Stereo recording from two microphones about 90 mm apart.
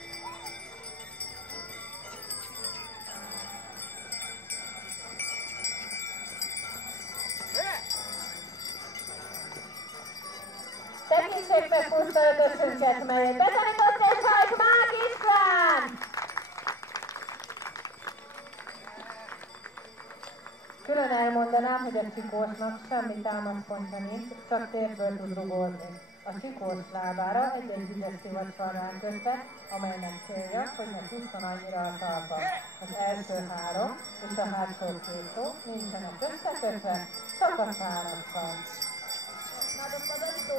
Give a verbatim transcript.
Tekintség meg puszta ötösünket, melyet betanított és hajt Mák István! Külön elmondanám, hogy a Csikósnak semmi támaszpontja nincs, csak térből tud rugózni. A Csikós lábára egy-egy ügyes szivacs van rákötve, amelynek célja, hogy ne csúszson annyira a talpa. Az első három és a hátsó két szó nincsenek összekötve, csak a száraz van.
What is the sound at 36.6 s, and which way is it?
Speech, 40° left (ahead or behind).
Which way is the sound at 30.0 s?
65° left (ahead or behind).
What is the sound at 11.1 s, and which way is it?
Jingle bell, 45° left (ahead or behind).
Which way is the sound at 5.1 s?
25° left (ahead or behind).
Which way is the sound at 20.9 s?
50° left (ahead or behind).